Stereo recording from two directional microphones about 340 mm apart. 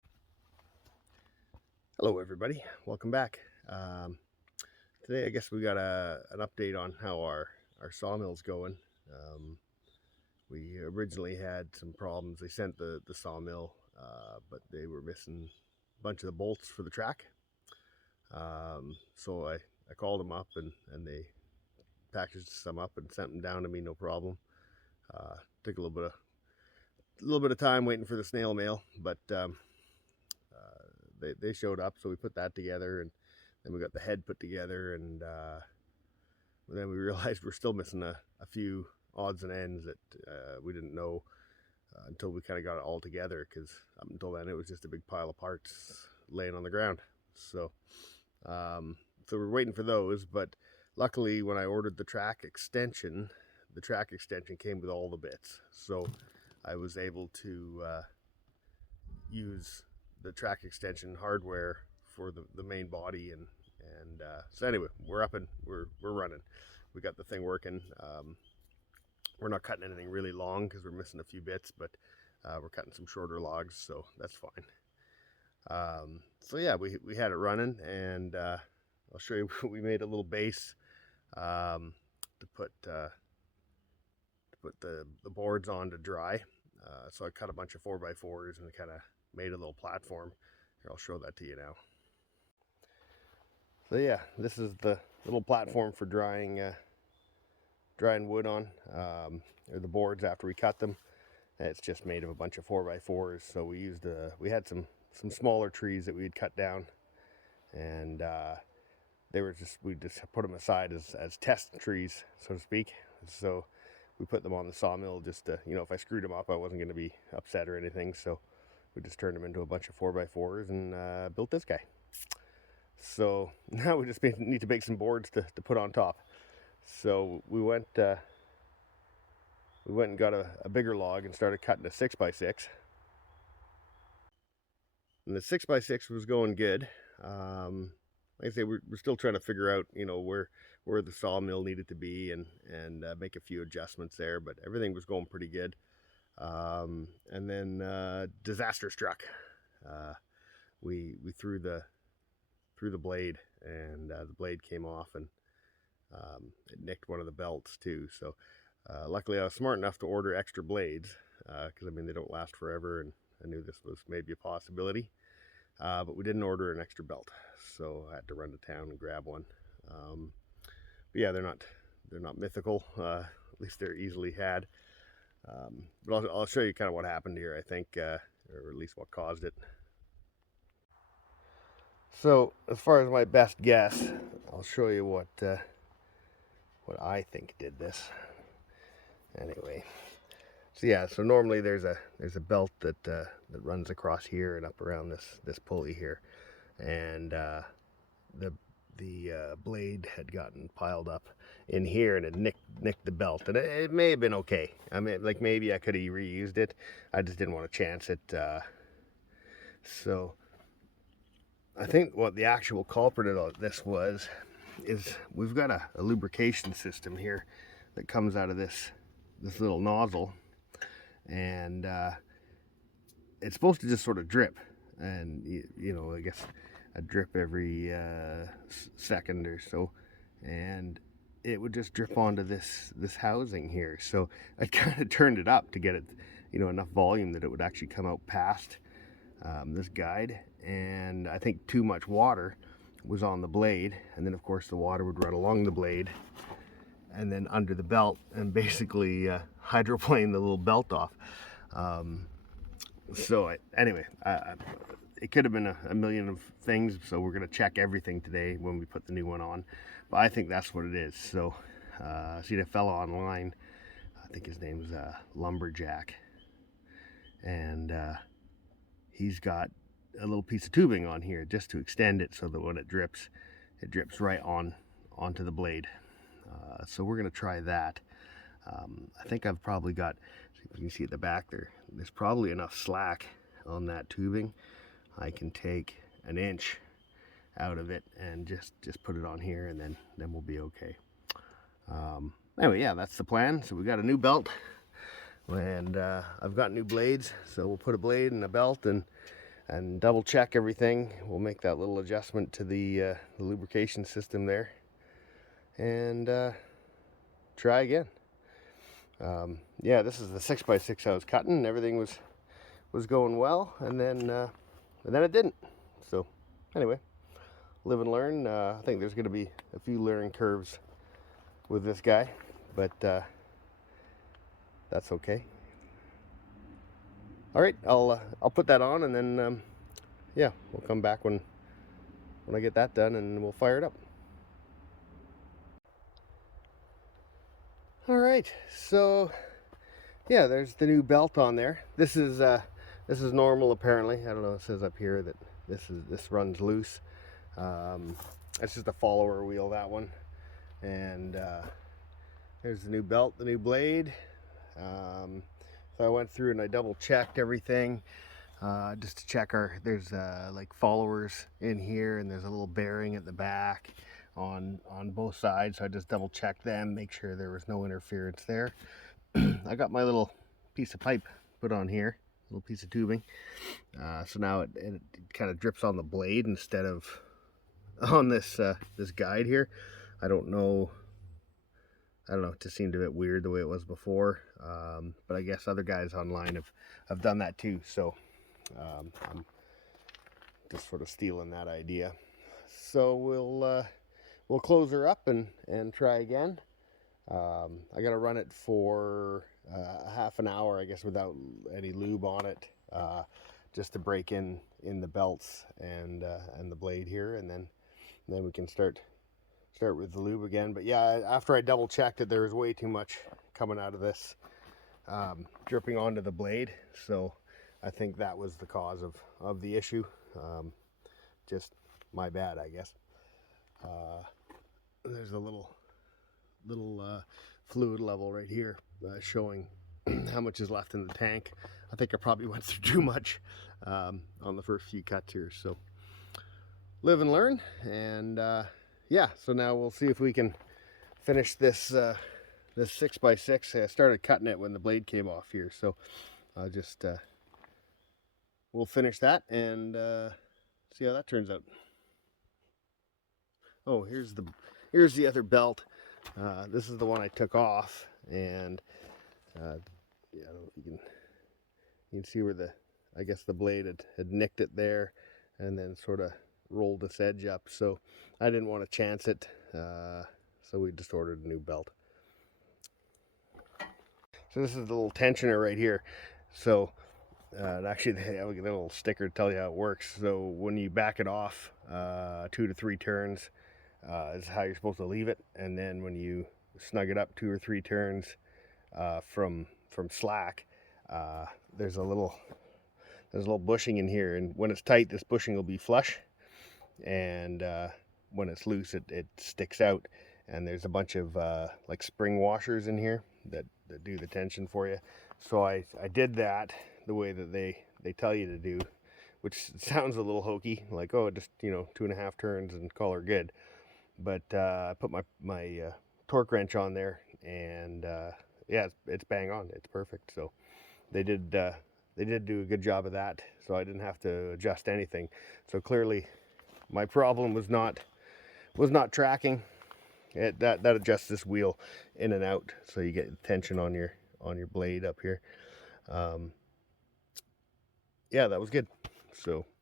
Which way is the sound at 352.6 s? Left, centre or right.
Centre.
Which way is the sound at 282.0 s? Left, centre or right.
Centre.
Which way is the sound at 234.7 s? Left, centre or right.
Centre.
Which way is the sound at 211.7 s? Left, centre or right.
Centre.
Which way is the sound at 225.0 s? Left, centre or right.
Centre.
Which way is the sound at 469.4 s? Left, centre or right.
Centre.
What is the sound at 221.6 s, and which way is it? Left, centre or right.
Speech, centre.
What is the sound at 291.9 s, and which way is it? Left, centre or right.
Speech, centre.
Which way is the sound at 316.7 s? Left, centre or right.
Centre.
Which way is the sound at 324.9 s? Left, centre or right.
Centre.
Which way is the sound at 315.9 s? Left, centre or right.
Centre.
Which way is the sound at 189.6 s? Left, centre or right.
Centre.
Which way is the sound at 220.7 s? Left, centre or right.
Centre.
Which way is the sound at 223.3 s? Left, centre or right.
Centre.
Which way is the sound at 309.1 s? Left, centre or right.
Centre.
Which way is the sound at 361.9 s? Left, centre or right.
Centre.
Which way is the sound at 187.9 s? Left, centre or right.
Centre.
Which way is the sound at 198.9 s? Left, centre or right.
Centre.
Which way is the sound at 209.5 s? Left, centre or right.
Centre.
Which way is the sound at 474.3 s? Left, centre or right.
Centre.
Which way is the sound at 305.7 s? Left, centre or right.
Centre.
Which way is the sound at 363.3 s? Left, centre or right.
Centre.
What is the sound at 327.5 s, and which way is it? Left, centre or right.
Speech, centre.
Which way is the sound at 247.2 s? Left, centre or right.
Centre.